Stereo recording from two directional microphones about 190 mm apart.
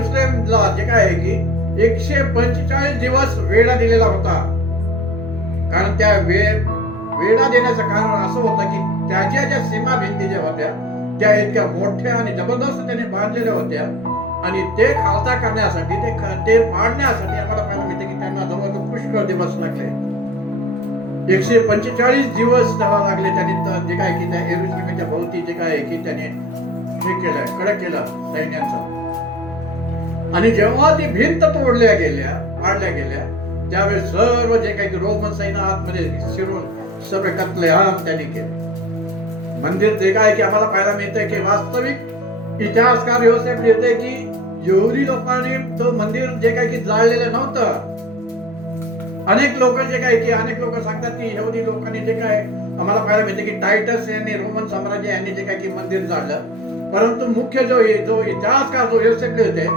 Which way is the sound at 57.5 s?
55° right (ahead or behind).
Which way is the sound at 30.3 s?
55° right (ahead or behind).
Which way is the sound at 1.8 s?
55° right (ahead or behind).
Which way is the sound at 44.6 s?
55° right (ahead or behind).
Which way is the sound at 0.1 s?
55° right (ahead or behind).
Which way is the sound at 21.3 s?
55° right (ahead or behind).